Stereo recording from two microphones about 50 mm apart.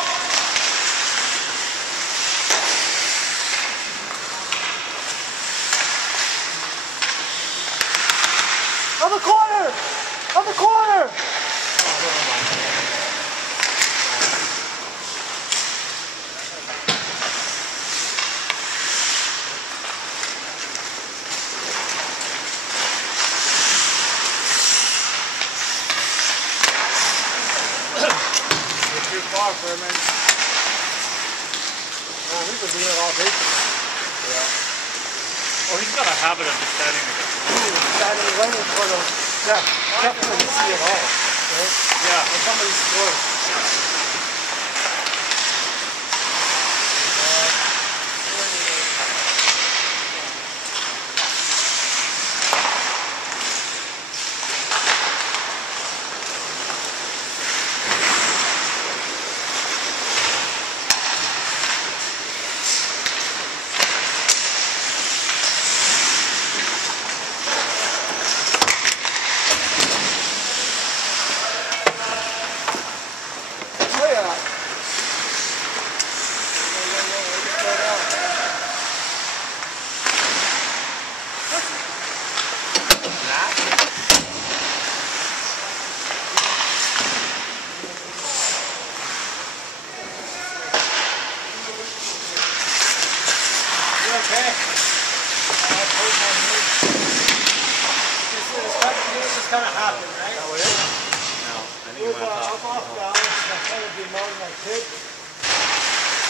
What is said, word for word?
On the corner! On the corner! Too far for him, man. Oh, we've been doing it all day today. Yeah. Well, he's got a habit of just standing in the Ooh, standing waiting for the yeah, definitely to see it all. Right? Yeah. When somebody's scored. Okay. Uh, this kind of happened, right? Oh, it is? No, I think it went off. Up off balance, I thought it'd be more than I could.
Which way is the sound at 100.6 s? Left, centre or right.
Centre.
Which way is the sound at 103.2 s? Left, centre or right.
Centre.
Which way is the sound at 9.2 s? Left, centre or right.
Right.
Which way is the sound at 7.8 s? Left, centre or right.
Centre.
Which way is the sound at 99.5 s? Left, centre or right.
Right.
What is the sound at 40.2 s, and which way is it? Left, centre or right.
Speech, centre.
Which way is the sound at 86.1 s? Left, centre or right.
Centre.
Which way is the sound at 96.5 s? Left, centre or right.
Centre.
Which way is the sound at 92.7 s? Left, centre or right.
Centre.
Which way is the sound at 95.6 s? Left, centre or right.
Centre.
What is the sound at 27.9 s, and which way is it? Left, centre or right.
Basketball bounce, centre.